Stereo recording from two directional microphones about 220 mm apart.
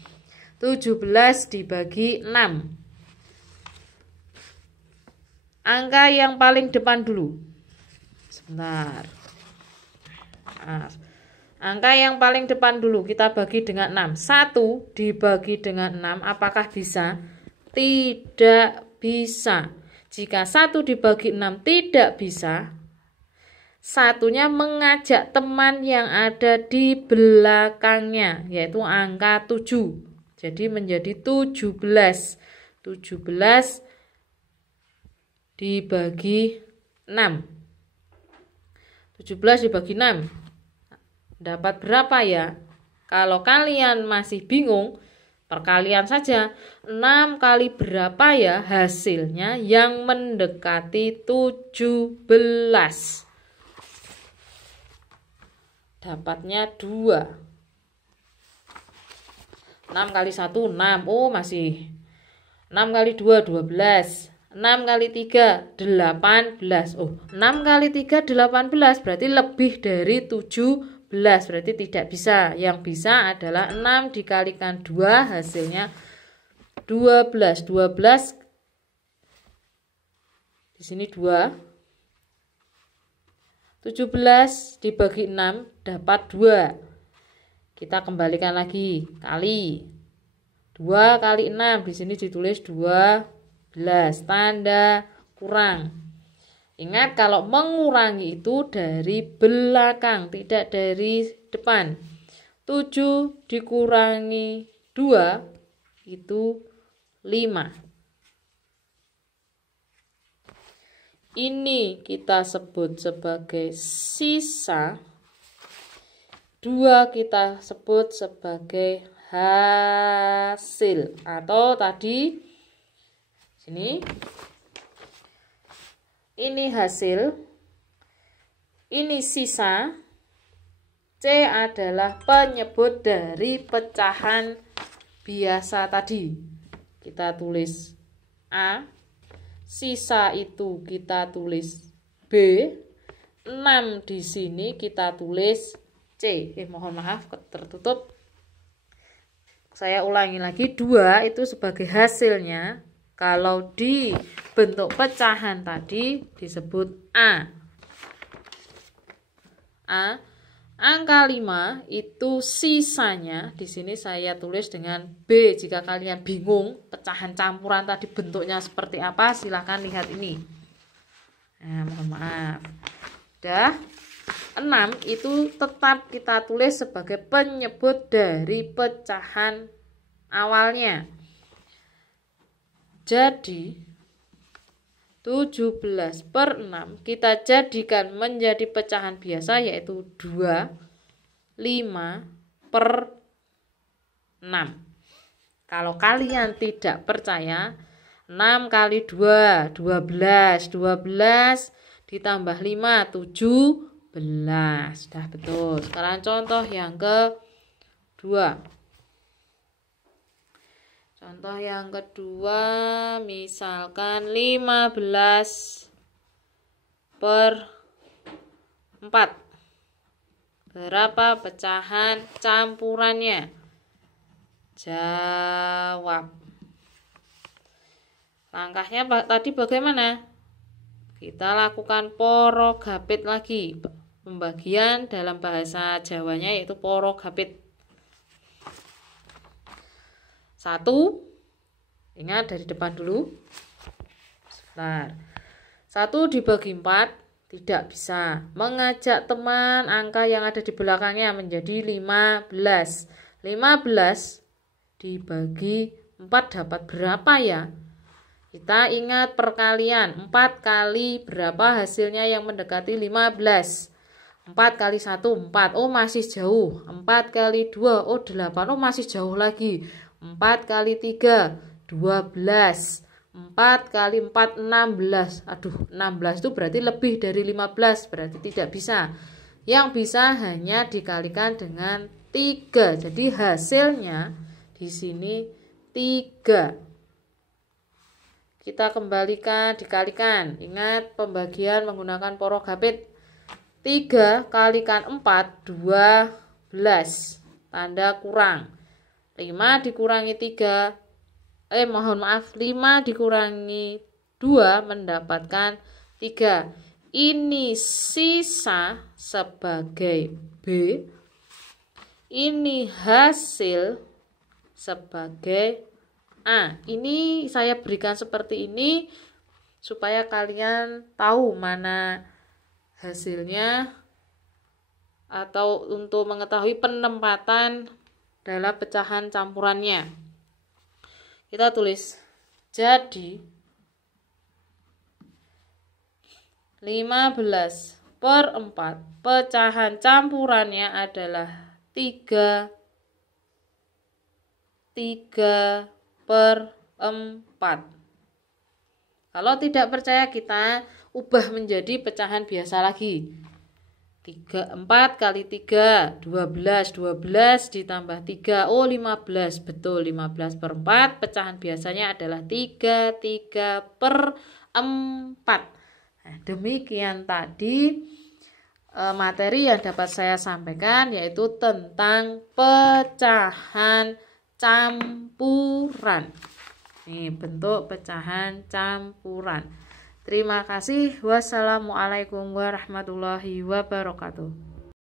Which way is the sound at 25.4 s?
20° left (ahead or behind).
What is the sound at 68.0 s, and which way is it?
A woman's voice, 20° left (ahead or behind).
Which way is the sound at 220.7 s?
25° left (ahead or behind).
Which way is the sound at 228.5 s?
25° left (ahead or behind).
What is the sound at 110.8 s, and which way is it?
A woman's voice, 20° left (ahead or behind).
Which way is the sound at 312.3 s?
20° left (ahead or behind).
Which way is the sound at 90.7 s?
20° left (ahead or behind).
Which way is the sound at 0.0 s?
15° left (ahead or behind).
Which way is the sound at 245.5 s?
15° left (ahead or behind).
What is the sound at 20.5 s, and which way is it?
A woman's voice, 20° left (ahead or behind).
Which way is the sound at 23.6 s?
15° left (ahead or behind).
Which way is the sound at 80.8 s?
20° left (ahead or behind).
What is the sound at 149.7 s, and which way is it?
A woman's voice, 10° left (ahead or behind).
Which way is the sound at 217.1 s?
25° left (ahead or behind).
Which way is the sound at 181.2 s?
20° left (ahead or behind).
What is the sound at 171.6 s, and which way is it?
A woman's voice, 5° left (ahead or behind).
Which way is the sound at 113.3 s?
20° left (ahead or behind).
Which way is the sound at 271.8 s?
15° left (ahead or behind).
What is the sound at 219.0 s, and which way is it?
Speech, 30° left (ahead or behind).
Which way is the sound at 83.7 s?
20° left (ahead or behind).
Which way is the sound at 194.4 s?
20° left (ahead or behind).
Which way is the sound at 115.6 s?
20° left (ahead or behind).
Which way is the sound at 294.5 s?
15° left (ahead or behind).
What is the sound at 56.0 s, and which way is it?
A woman's voice, 20° left (ahead or behind).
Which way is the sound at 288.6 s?
15° left (ahead or behind).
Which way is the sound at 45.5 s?
20° left (ahead or behind).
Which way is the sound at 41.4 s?
20° left (ahead or behind).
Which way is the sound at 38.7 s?
20° left (ahead or behind).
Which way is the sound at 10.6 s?
5° left (ahead or behind).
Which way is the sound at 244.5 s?
5° left (ahead or behind).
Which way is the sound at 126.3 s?
10° left (ahead or behind).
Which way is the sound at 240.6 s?
25° left (ahead or behind).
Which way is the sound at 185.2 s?
20° left (ahead or behind).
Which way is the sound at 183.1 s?
20° left (ahead or behind).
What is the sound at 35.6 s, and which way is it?
Speech, 20° left (ahead or behind).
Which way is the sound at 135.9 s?
15° left (ahead or behind).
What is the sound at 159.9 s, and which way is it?
A woman's voice, 15° left (ahead or behind).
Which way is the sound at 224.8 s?
25° left (ahead or behind).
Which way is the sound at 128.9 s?
10° left (ahead or behind).